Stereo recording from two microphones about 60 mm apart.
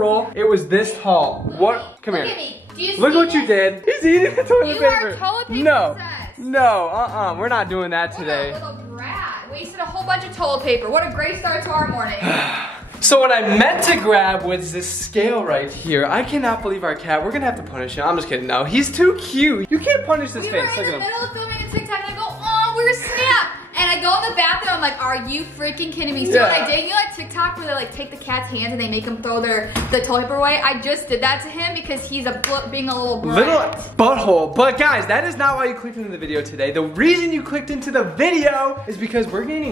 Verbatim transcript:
roll, it was this tall. What? Come Look here. At me. Do you Look see what this? you did. He's eating the toilet you paper. Are toilet paper no. obsessed. No, uh-uh. We're not doing that today. What a little brat. Wasted a whole bunch of toilet paper. What a great start to our morning. So what I meant to grab was this scale right here. I cannot believe our cat. We're gonna have to punish him. I'm just kidding. No, he's too cute. You can't punish this we face. Look at him. We were in the middle of filming a TikTok and I go, oh, we're snap. And I go in the bathroom, I'm like, are you freaking kidding me? So yeah. what I did, you know like TikTok where they like take the cat's hands and they make him throw their the toilet paper away? I just did that to him because he's a being a little brat. Little butthole. But guys, that is not why you clicked into the video today. The reason you clicked into the video is because we're gaining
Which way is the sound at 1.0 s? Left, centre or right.
Left.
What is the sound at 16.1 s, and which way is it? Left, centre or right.
A woman's voice, centre.